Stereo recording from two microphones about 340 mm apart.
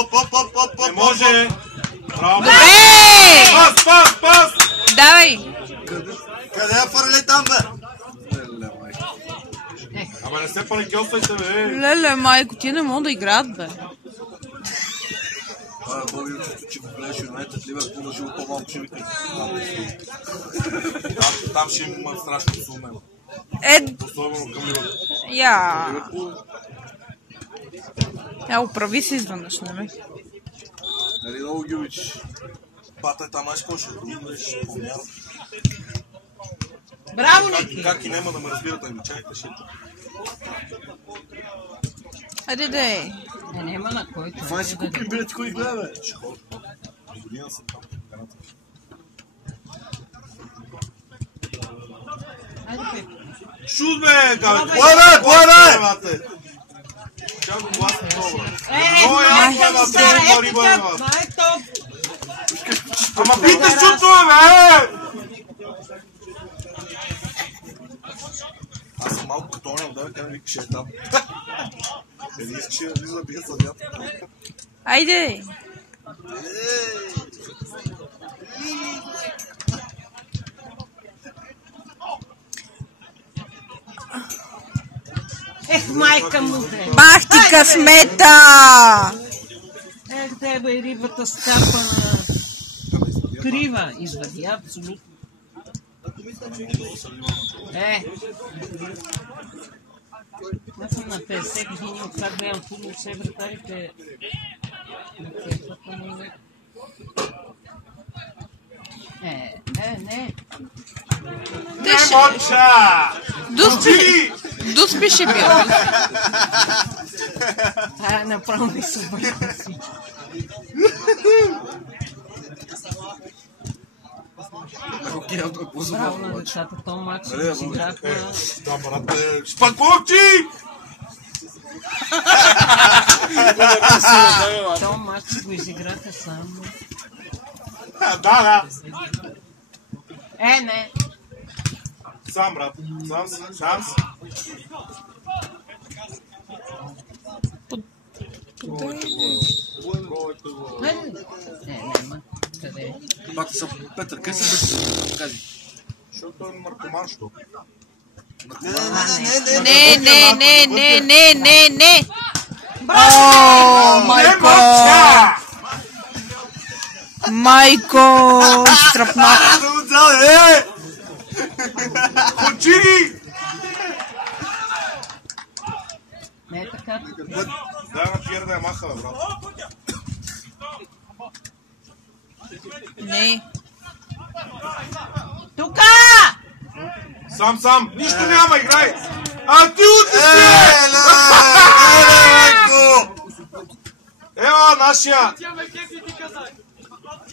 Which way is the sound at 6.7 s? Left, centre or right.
Centre.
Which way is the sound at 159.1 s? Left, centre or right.
Left.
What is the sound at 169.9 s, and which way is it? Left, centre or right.
A man's voice, centre.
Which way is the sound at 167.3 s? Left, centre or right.
Centre.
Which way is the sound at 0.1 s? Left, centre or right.
Centre.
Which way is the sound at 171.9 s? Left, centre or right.
Centre.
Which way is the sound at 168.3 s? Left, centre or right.
Centre.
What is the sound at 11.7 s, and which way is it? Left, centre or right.
Speech, centre.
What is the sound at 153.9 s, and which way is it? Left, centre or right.
Speech, centre.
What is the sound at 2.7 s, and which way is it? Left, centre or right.
Speech, centre.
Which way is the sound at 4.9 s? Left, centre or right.
Centre.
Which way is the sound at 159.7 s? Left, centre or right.
Centre.